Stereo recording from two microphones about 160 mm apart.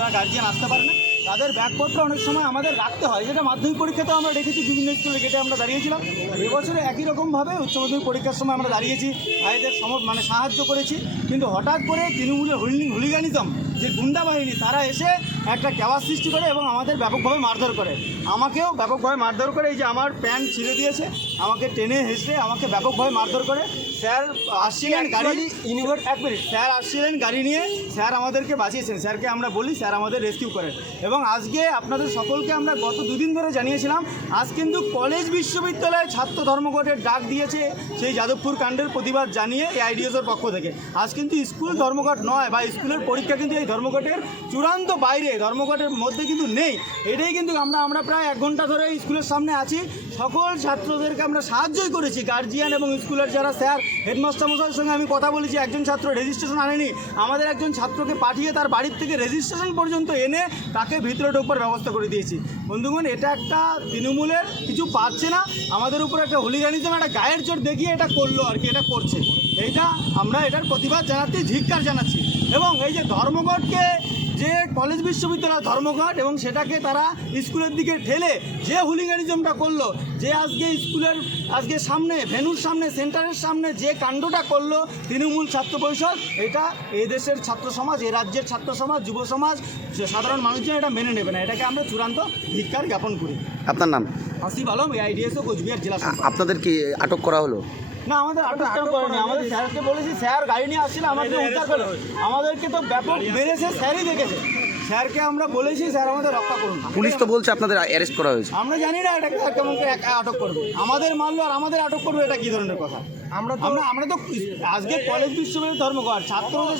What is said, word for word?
Guardian আসতে পারে না, তাদের ব্যাগপত্র অনেক সময় আমাদের রাখতে হয়, যেটা মাধ্যমিক পরীক্ষাতেও আমরা দেখেছি বিভিন্ন স্কুলের গেটে আমরা দাঁড়িয়েছিলাম। এবছরে একই রকমভাবে উচ্চ মাধ্যমিক পরীক্ষার সময় আমরা দাঁড়িয়েছি, ভাইদের সম মানে সাহায্য করেছি, কিন্তু হঠাৎ করে তৃণমূলের হুলিগানিজম যে গুন্ডা বাহিনী তারা এসে একটা ক্যাওয়াস সৃষ্টি করে এবং আমাদের ব্যাপকভাবে মারধর করে। আমাকেও ব্যাপকভাবে মারধর করে, এই যে আমার প্যান্ট ছিঁড়ে দিয়েছে, আমাকে টেনে হেসে আমাকে ব্যাপকভাবে মারধর করে। স্যার আসছিলেন গাড়ি ইউনিভার্স এক মিনিট স্যার আসছিলেন গাড়ি নিয়ে, স্যার আমাদেরকে বাঁচিয়েছেন, স্যারকে আমরা বলি, স্যার আমাদের রেস্কিউ করেন। এবং আজকে আপনাদের সকলকে আমরা গত দুদিন ধরে জানিয়েছিলাম, আজ কিন্তু কলেজ বিশ্ববিদ্যালয়ের ছাত্র ধর্মঘটের ডাক দিয়েছে সেই যাদবপুর কাণ্ডের প্রতিবাদ জানিয়ে এআইডিএসওর পক্ষ থেকে। আজ কিন্তু স্কুল ধর্মঘট নয় বা স্কুলের পরীক্ষা কিন্তু এই ধর্মঘটের চূড়ান্ত বাইরে, ধর্মঘটের মধ্যে কিন্তু নেই। এটাই কিন্তু আমরা আমরা প্রায় এক ঘন্টা ধরে স্কুলের সামনে আছি, সকল ছাত্রদেরকে আমরা সাহায্যই করেছি। গার্জিয়ান এবং স্কুলের যারা স্যার, হেডমাস্টার মশাইয়ের সঙ্গে আমি কথা বলেছি, একজন ছাত্র রেজিস্ট্রেশন আনেনি, আমাদের একজন ছাত্রকে পাঠিয়ে তার বাড়ির থেকে রেজিস্ট্রেশন পর্যন্ত এনে তাকে ভিতরে ঢোকবার ব্যবস্থা করে দিয়েছি। বন্ধুগণ, এটা একটা তৃণমূলের কিছু পাচ্ছে না, আমাদের উপর একটা হুলিগানিজম, একটা গায়ের জোর দেখিয়ে এটা করলো আর কি, এটা করছে। এইটা আমরা এটার প্রতিবাদ জানাতে ধিক্কার জানাচ্ছি। এবং এই যে ধর্মঘটকে, যে কলেজ বিশ্ববিদ্যালয়ের ধর্মঘট এবং সেটাকে তারা স্কুলের দিকে ঠেলে যে হুলিগানিজমটা করলো, যে আজকে স্কুলের আজকে সামনে ভেনুর সামনে সেন্টারের সামনে যে কাণ্ডটা করলো তৃণমূল ছাত্র পরিষদ, এটা এই দেশের ছাত্র সমাজ, এই রাজ্যের ছাত্র সমাজ, যুব সমাজ, সাধারণ মানুষজন এটা মেনে নেবে না। এটাকে আমরা চূড়ান্ত ধিক্কার জ্ঞাপন করি। আপনার নাম? আসিফ আলম, এআইডিএসও কোচবিহার জেলা। আপনাদের কি আটক করা হলো? না, আমাদের আটক করেনি, আমাদের স্যারকে বলেছি, স্যার গাড়ি নিয়ে আসছিল, আমাদের উদ্ধার করলো। আমাদেরকে তো ব্যাপক মেরেছে, স্যারই দেখেছে, স্যারকে আমরা বলেছি স্যার আমাদের রক্ষা করুন। পুলিশ তো বলছে আপনাদের অ্যারেস্ট করা হয়েছে। আমরা জানি না এটা কেমন করে আটক করবে, আমাদের মারলো আর আমাদের আটক করবে, এটা কী ধরনের কথা? আমরা আমরা আমরা তো আজকে কলেজ বিশ্ববিদ্যালয়ের ধর্মঘট ছাত্র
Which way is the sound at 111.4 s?
15° right (ahead or behind).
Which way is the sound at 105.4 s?
45° right (ahead or behind).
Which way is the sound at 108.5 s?
45° right (ahead or behind).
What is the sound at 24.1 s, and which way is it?
Speech, 20° right (ahead or behind).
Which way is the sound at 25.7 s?
5° right (ahead or behind).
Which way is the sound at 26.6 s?
50° right (ahead or behind).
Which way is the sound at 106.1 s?
25° right (ahead or behind).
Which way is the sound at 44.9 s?
60° right (ahead or behind).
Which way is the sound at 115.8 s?
45° right (ahead or behind).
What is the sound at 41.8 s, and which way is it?
A man's voice, 50° right (ahead or behind).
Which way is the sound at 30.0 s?
50° right (ahead or behind).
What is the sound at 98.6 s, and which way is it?
A man's voice, 10° right (ahead or behind).